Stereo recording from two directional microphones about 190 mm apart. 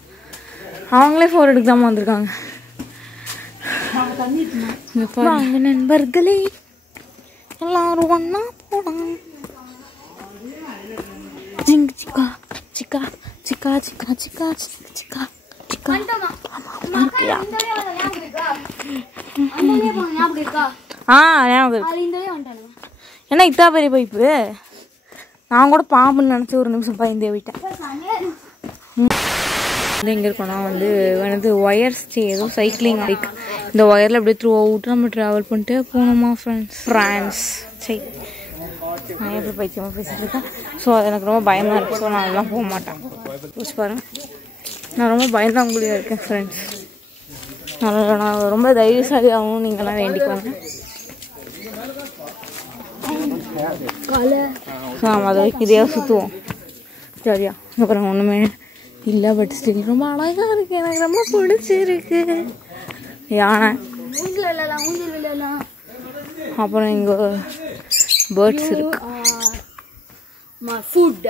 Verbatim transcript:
அவங்களே ஃபோர் எடுக்க தான் வந்திருக்காங்க. வாங்க நண்பர்களே எல்லாரும் ஒன்னா போலாம். சிக்கா சிக்கா சிக்கா சிக்கா சிக்கா சிக்கா சிக்கா என்ன இத்தா பெரிய பைப்பு? நான் கூட பாம்புன்னு நினச்சி ஒரு நிமிஷம் பயந்தே போயிட்டேன். எங்கே இருக்கோன்னா வந்து வந்து ஒயர் ஸ்டே ஏதோ சைக்கிளிங் லைக் இந்த ஒயரில் அப்படியே த்ரூ அவுட் நம்ம ட்ராவல் பண்ணிட்டு போனோமா ஃப்ரெண்ட்ஸ். ஃப்ரான்ஸ் சரி நான் எப்படி பைத்தியமாக பேசிட்டு இருக்கேன். ஸோ அது எனக்கு ரொம்ப பயமாக இருக்குது. ஸோ நான் அதெல்லாம் போக மாட்டேன். யோசிச்சு பாருங்க, நான் ரொம்ப பயந்தாங்குழியாக இருக்கேன் ஃப்ரெண்ட்ஸ். நான் நான் ரொம்ப தைரியசாலியாகவும் நீங்கள்லாம் வேண்டிக்குவாங்க. ஆமாம் அது வரைக்கும் இதையாக சுற்றுவோம் ஜாலியாக. அப்புறம் ஒன்றுமே இல்லை. பட் ஸ்டில் ரொம்ப அழகாக இருக்குது. எனக்கு ரொம்ப பிடிச்சிருக்கு. யானை அப்புறம் இங்கே பேர்ட்ஸ் இருக்கு.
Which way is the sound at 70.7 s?
35° right (ahead or behind).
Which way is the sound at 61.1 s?
5° left (ahead or behind).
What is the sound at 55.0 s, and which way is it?
Speech, centre (ahead or behind).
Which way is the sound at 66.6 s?
10° left (ahead or behind).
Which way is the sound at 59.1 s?
20° left (ahead or behind).